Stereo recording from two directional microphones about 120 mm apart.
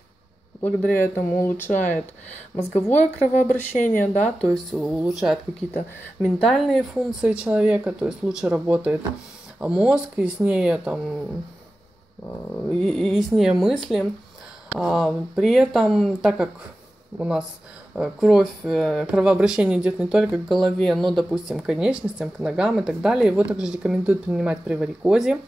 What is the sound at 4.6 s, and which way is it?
Speech, centre (ahead or behind).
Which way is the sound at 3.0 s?
90° left.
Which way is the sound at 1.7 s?
90° left.